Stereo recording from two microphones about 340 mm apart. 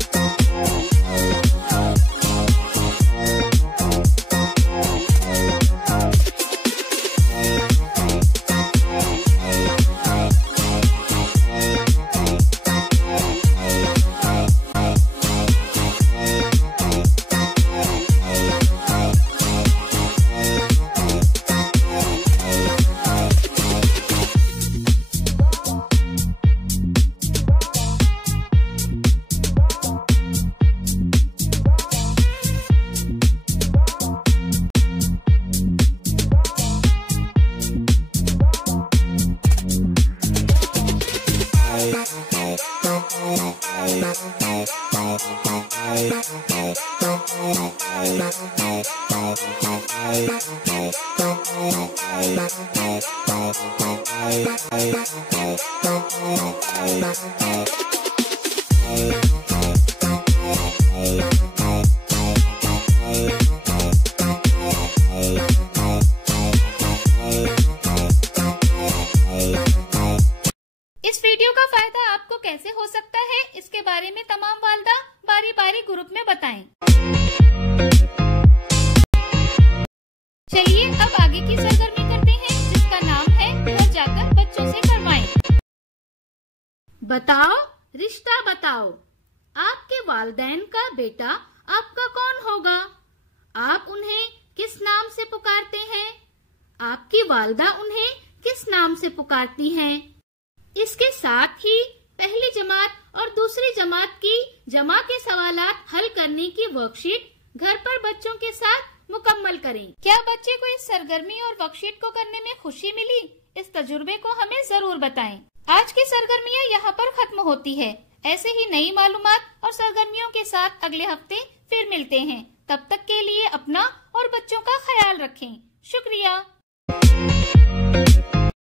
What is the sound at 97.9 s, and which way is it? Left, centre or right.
A woman's voice, left.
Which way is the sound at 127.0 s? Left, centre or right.
Centre.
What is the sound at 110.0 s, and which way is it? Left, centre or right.
A woman's voice, left.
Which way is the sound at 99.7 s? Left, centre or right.
Left.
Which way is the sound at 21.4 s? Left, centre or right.
Centre.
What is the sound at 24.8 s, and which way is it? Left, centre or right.
Music, centre.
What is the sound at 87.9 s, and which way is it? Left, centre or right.
Speech, left.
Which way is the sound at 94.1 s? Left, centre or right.
Left.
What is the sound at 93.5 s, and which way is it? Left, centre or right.
A woman's voice, left.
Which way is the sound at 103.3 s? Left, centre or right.
Left.